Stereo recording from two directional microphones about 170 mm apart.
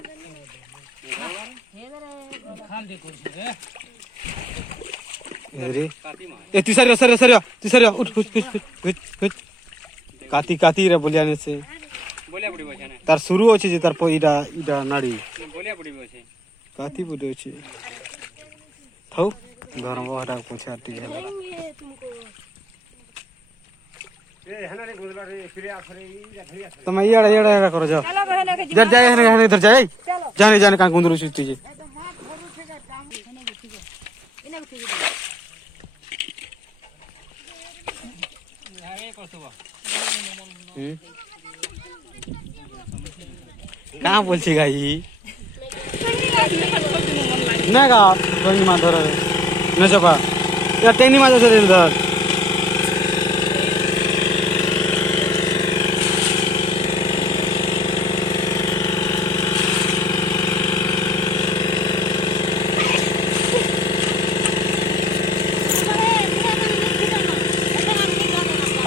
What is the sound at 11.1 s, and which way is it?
Speech, 25° left (ahead or behind).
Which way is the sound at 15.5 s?
40° right (ahead or behind).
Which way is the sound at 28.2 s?
35° right (ahead or behind).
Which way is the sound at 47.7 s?
20° left (ahead or behind).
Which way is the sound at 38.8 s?
40° right (ahead or behind).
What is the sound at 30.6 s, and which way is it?
A man's voice, 20° left (ahead or behind).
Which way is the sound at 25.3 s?
10° right (ahead or behind).